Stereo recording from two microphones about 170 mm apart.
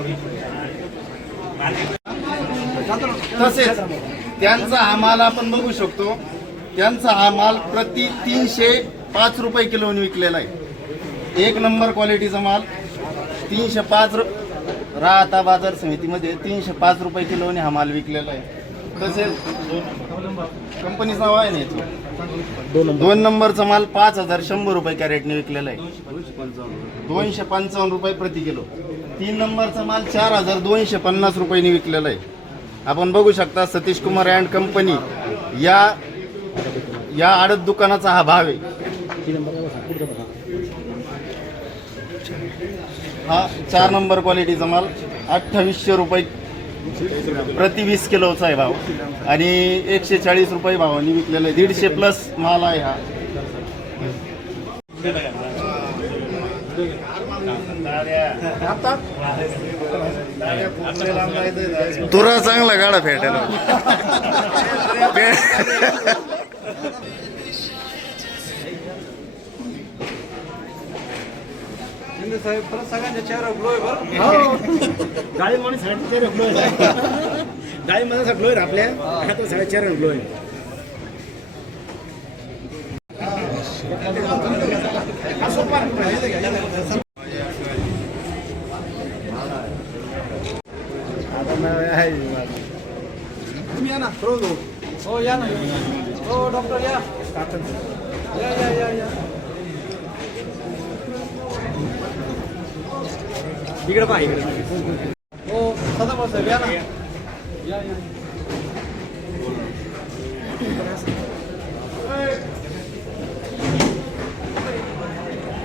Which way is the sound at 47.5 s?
5° right (ahead or behind).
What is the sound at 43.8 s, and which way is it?
Speech, 5° right (ahead or behind).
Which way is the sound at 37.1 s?
Centre (ahead or behind).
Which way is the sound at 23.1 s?
Centre (ahead or behind).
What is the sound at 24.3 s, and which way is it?
Speech, centre (ahead or behind).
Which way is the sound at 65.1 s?
20° right (ahead or behind).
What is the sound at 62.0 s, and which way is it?
Speech, 15° right (ahead or behind).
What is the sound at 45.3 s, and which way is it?
Speech, 10° right (ahead or behind).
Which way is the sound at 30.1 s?
5° right (ahead or behind).